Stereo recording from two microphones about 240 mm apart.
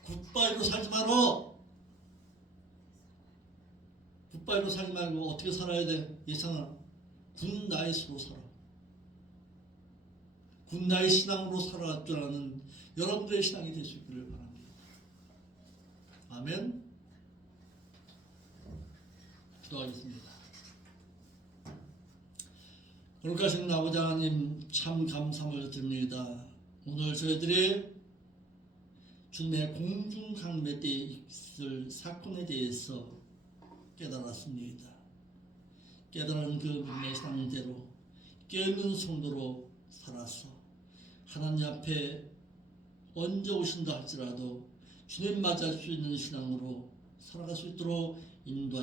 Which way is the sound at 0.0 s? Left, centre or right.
Left.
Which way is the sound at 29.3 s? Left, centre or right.
Left.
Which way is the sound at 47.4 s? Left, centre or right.
Left.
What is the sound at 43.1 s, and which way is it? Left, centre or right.
A man's voice, left.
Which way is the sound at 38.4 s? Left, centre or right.
Left.